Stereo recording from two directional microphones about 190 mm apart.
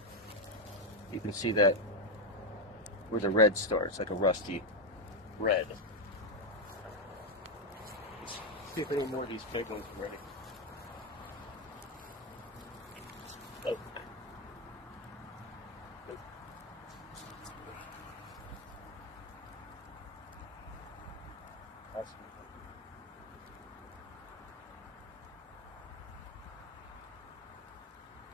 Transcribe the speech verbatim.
you can see that where the red starts, like a rusty red. Let's see if any more of these big ones are ready. Oh. Awesome.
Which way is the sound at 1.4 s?
20° left (ahead or behind).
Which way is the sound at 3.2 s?
15° left (ahead or behind).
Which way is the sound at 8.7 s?
20° left (ahead or behind).